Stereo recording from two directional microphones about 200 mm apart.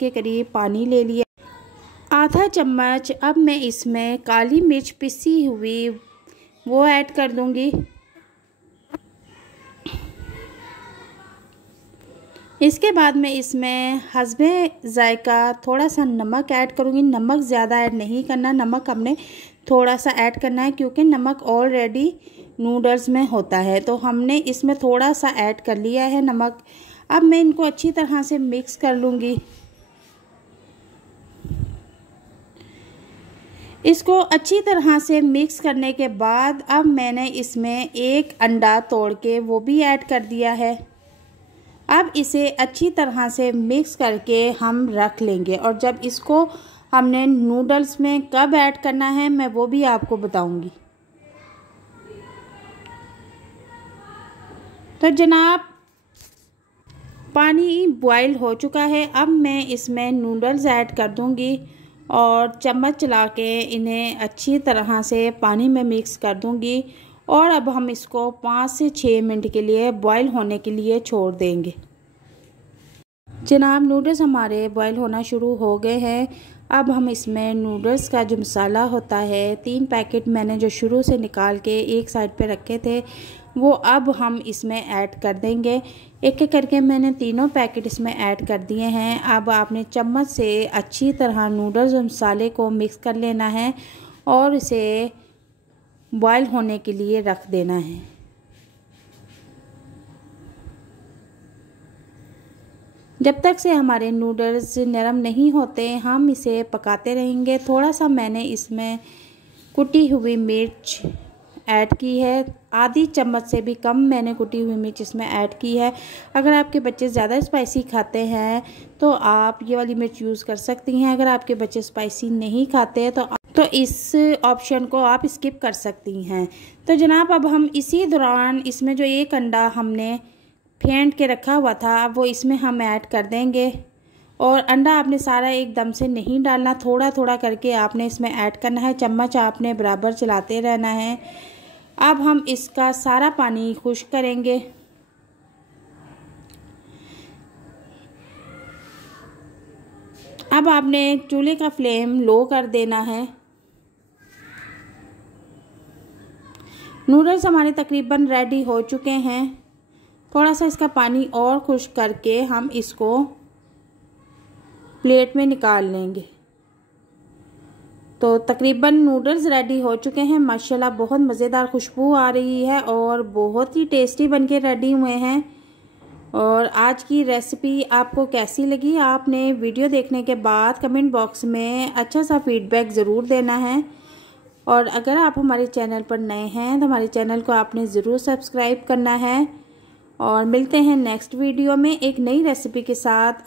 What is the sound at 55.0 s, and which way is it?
A woman's voice, 25° right (ahead or behind).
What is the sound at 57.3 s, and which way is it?
A woman's voice, 40° right (ahead or behind).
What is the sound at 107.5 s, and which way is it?
A woman's voice, 35° right (ahead or behind).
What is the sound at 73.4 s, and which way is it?
A woman's voice, 40° right (ahead or behind).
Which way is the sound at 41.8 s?
30° right (ahead or behind).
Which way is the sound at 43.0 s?
30° right (ahead or behind).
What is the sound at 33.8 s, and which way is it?
A woman's voice, 30° right (ahead or behind).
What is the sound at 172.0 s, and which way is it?
Speech, 25° right (ahead or behind).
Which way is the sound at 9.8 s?
30° right (ahead or behind).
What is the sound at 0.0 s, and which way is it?
A woman's voice, 40° right (ahead or behind).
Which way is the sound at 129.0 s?
35° right (ahead or behind).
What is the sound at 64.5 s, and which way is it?
A woman's voice, 35° right (ahead or behind).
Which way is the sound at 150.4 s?
30° right (ahead or behind).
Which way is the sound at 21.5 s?
35° right (ahead or behind).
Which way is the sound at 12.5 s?
35° right (ahead or behind).